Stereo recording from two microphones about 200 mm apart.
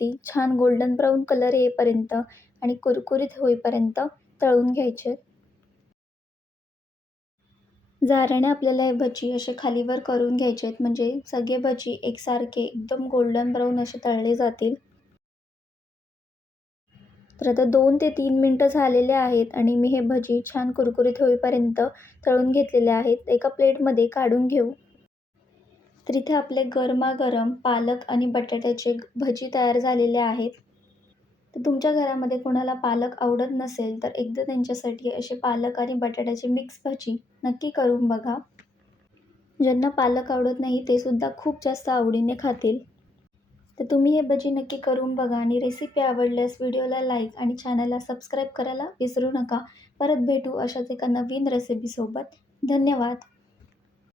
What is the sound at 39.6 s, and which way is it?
A woman's voice, 15° left (ahead or behind).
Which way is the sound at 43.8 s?
15° left (ahead or behind).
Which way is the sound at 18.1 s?
15° left (ahead or behind).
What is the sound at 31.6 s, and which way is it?
A woman's voice, 20° left (ahead or behind).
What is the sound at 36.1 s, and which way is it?
Speech, 20° left (ahead or behind).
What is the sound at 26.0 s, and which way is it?
A woman's voice, 20° left (ahead or behind).